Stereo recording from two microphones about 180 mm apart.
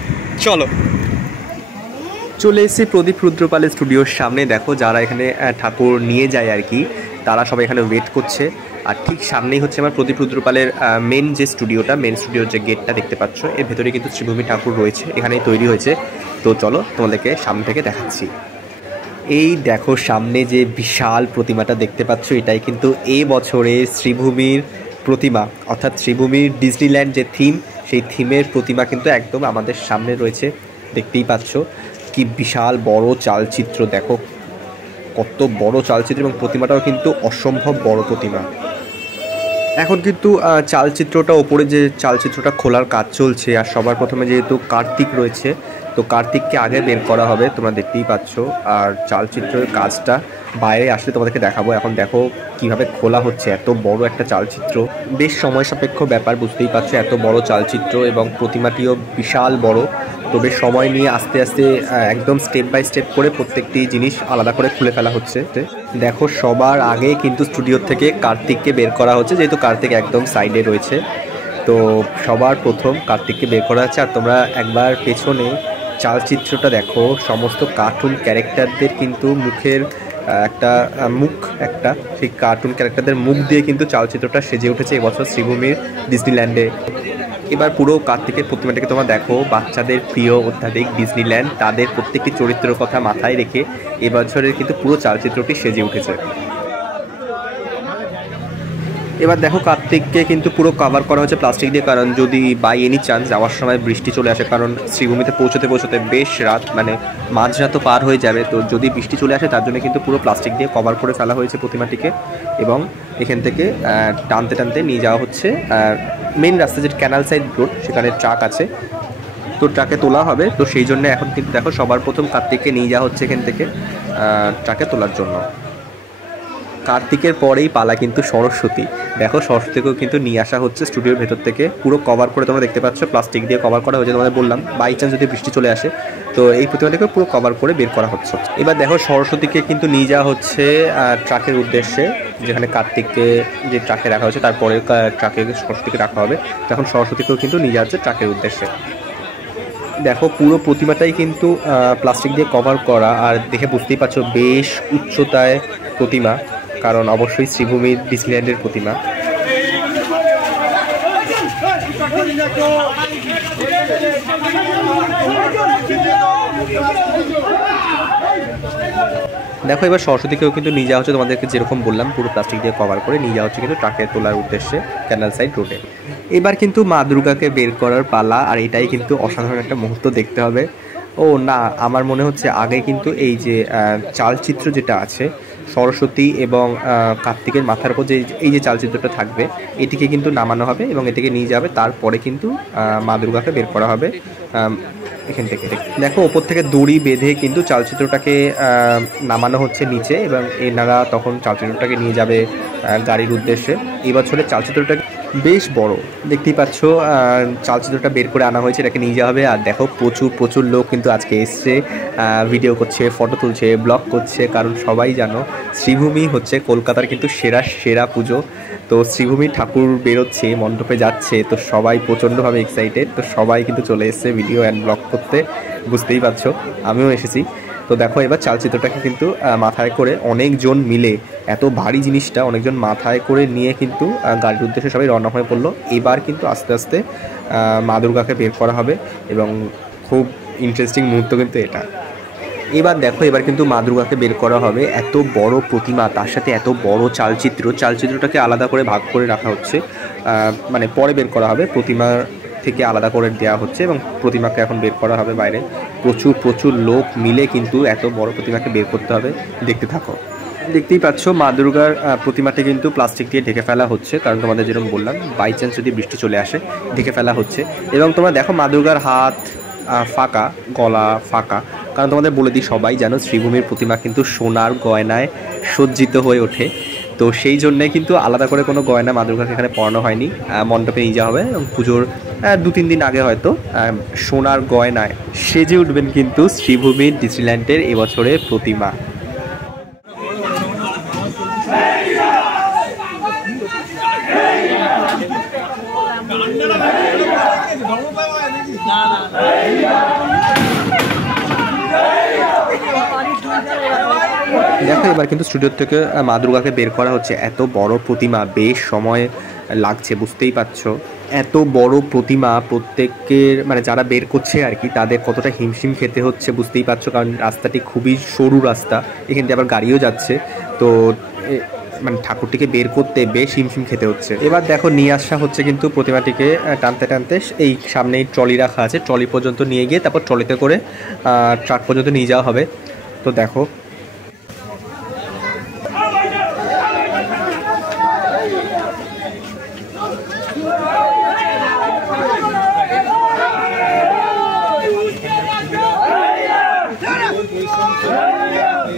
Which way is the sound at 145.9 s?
10° right (ahead or behind).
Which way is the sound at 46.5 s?
10° right (ahead or behind).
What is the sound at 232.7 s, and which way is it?
Speech, 10° right (ahead or behind).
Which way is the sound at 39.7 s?
5° right (ahead or behind).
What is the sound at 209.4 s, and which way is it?
Speech, centre (ahead or behind).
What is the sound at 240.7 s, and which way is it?
Speech, 15° right (ahead or behind).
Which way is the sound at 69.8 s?
5° right (ahead or behind).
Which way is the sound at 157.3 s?
10° right (ahead or behind).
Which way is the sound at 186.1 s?
10° right (ahead or behind).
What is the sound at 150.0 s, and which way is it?
Speech, 15° right (ahead or behind).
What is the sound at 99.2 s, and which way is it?
A man's voice, 10° right (ahead or behind).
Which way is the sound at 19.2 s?
5° right (ahead or behind).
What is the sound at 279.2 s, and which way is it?
A man's voice, 10° right (ahead or behind).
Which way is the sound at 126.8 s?
15° right (ahead or behind).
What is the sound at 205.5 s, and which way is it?
Speech, 20° right (ahead or behind).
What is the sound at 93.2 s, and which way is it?
A man's voice, 10° right (ahead or behind).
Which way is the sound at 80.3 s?
15° right (ahead or behind).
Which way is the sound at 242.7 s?
15° right (ahead or behind).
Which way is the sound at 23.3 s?
10° right (ahead or behind).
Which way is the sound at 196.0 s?
5° right (ahead or behind).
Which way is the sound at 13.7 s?
Centre (ahead or behind).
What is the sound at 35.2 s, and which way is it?
Speech, 15° right (ahead or behind).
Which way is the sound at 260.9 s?
10° right (ahead or behind).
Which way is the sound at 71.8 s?
10° right (ahead or behind).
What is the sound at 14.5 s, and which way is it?
Speech, 10° right (ahead or behind).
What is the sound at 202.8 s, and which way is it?
Speech, 10° right (ahead or behind).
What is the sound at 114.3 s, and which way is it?
A man's voice, 5° right (ahead or behind).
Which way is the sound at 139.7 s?
10° right (ahead or behind).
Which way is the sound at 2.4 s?
20° right (ahead or behind).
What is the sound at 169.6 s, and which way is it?
Speech, 5° right (ahead or behind).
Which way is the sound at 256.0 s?
10° right (ahead or behind).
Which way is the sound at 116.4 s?
10° right (ahead or behind).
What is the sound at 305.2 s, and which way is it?
Speech, 10° right (ahead or behind).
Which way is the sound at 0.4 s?
Centre (ahead or behind).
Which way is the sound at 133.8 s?
20° right (ahead or behind).